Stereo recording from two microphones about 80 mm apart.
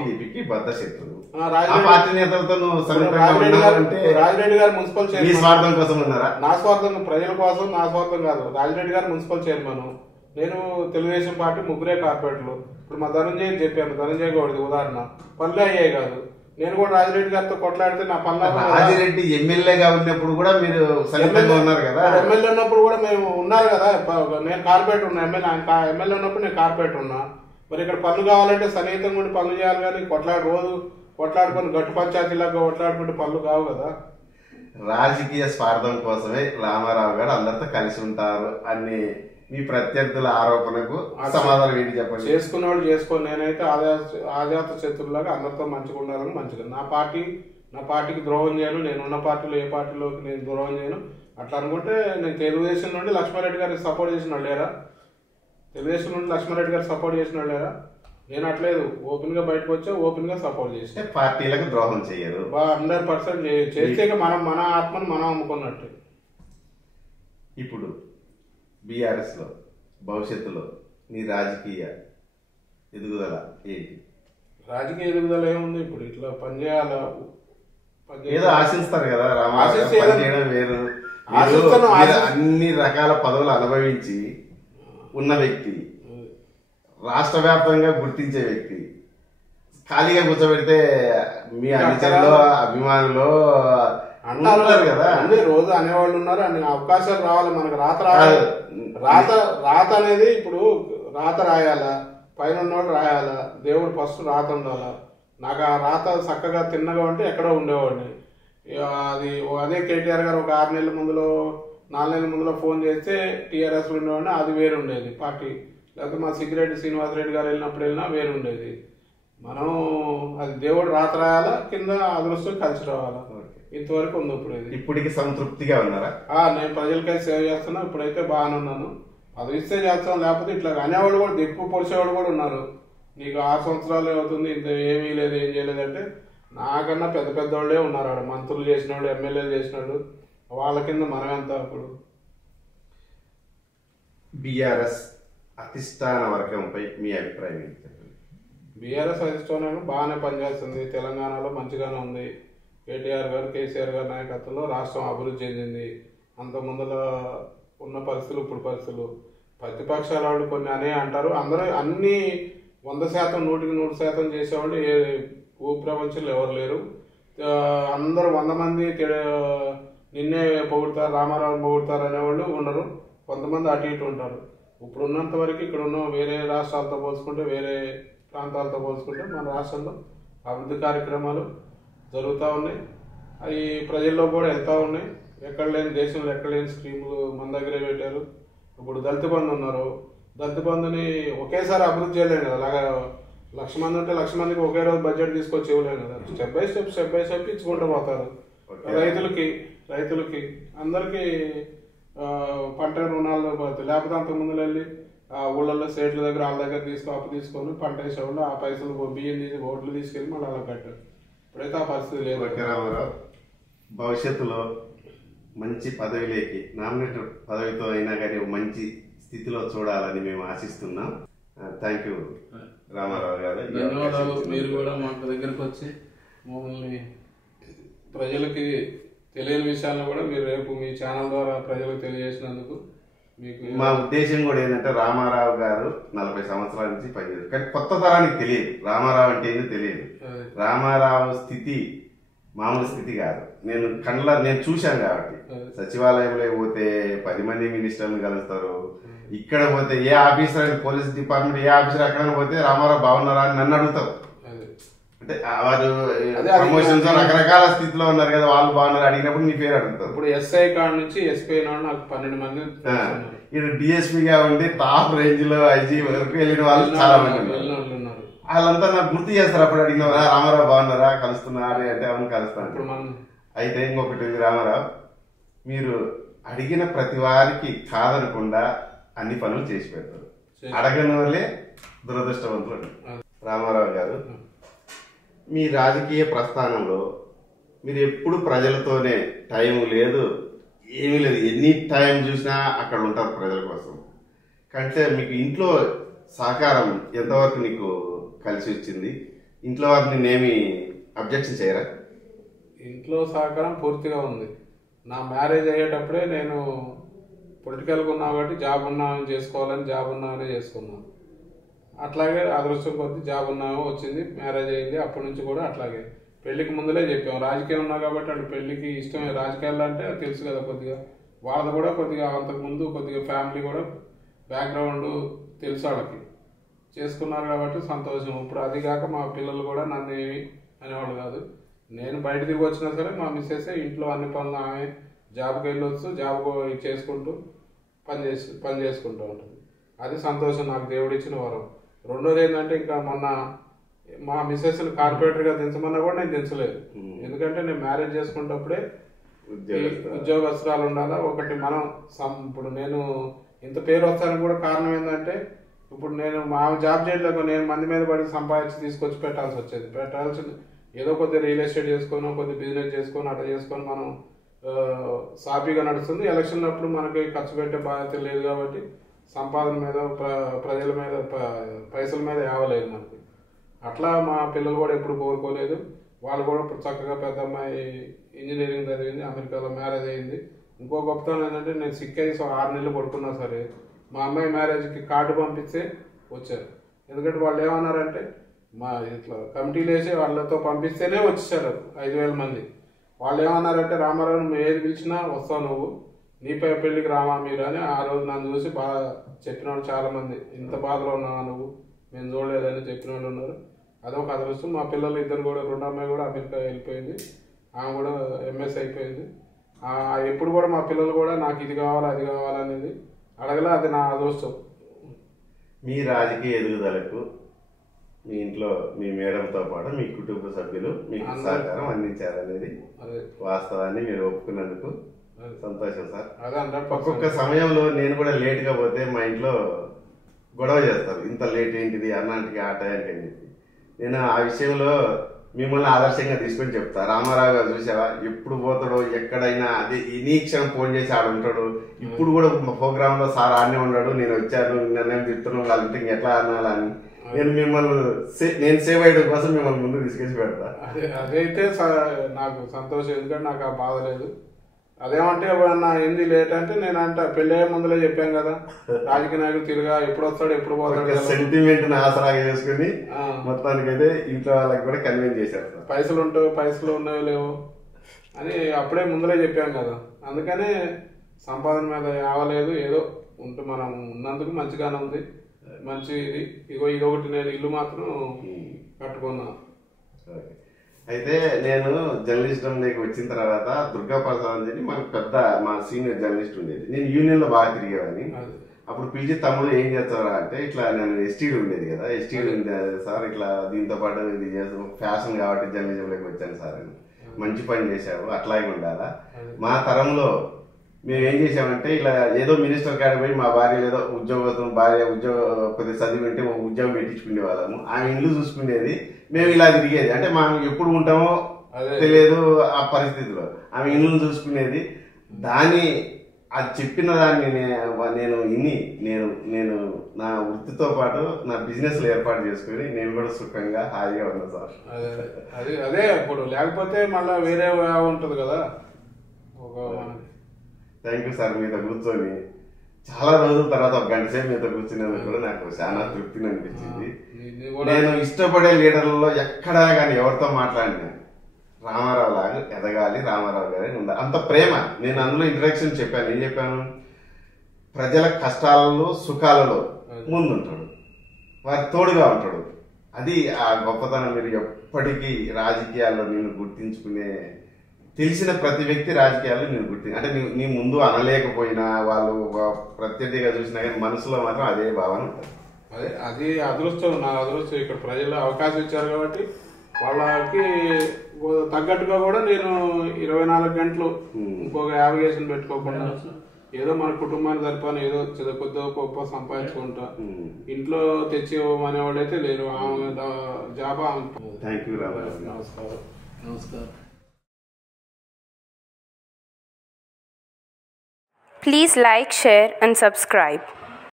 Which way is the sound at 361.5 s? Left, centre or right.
Centre.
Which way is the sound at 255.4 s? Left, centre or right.
Centre.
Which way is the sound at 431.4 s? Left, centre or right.
Centre.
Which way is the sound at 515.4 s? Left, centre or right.
Centre.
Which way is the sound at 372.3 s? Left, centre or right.
Centre.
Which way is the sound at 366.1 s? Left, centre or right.
Centre.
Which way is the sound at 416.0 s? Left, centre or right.
Centre.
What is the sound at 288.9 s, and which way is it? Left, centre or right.
A man's voice, centre.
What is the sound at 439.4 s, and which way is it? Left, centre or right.
A man's voice, centre.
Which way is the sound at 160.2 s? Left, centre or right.
Centre.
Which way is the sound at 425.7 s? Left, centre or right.
Centre.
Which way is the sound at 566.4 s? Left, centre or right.
Centre.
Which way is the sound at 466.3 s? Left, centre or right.
Centre.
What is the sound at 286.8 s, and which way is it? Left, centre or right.
Speech, left.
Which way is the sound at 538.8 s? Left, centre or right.
Centre.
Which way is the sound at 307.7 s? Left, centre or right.
Centre.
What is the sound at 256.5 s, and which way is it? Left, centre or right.
A man's voice, centre.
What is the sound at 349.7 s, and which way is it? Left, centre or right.
A man's voice, centre.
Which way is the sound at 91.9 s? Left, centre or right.
Centre.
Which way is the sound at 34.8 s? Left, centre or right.
Centre.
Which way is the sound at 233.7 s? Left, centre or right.
Centre.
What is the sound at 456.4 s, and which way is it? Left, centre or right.
A man's voice, centre.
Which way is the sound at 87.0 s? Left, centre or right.
Centre.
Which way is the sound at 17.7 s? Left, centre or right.
Centre.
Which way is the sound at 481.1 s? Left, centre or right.
Centre.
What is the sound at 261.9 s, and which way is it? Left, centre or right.
A man's voice, centre.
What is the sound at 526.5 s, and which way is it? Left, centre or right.
A man's voice, centre.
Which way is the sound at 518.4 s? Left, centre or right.
Centre.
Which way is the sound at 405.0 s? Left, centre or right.
Centre.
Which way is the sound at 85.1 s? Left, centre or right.
Centre.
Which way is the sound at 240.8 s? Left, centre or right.
Centre.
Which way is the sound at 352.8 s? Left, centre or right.
Centre.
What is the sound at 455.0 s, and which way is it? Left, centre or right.
A man's voice, centre.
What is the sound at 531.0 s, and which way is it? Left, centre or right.
A man's voice, centre.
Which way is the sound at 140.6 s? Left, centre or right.
Centre.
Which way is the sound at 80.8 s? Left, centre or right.
Centre.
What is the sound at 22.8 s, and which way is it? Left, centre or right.
A man's voice, centre.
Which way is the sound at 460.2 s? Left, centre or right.
Centre.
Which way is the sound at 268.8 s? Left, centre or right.
Centre.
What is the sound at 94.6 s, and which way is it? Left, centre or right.
A man's voice, centre.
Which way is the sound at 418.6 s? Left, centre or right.
Centre.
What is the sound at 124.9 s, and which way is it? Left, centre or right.
A man's voice, centre.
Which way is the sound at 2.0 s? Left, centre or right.
Centre.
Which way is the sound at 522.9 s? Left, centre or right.
Centre.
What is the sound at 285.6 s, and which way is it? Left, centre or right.
A man's voice, centre.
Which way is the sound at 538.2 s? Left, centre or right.
Centre.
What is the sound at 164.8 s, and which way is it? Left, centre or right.
Speech, centre.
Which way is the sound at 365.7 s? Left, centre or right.
Centre.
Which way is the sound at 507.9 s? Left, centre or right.
Centre.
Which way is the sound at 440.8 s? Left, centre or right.
Centre.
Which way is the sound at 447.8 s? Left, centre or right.
Centre.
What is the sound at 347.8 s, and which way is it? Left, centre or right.
Speech, centre.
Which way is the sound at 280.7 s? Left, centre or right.
Centre.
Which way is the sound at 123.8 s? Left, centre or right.
Centre.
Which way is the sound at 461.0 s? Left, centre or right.
Centre.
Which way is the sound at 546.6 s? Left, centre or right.
Centre.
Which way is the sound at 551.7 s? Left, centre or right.
Centre.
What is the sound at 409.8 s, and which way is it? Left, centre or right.
A man's voice, centre.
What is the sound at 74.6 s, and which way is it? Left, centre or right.
A man's voice, centre.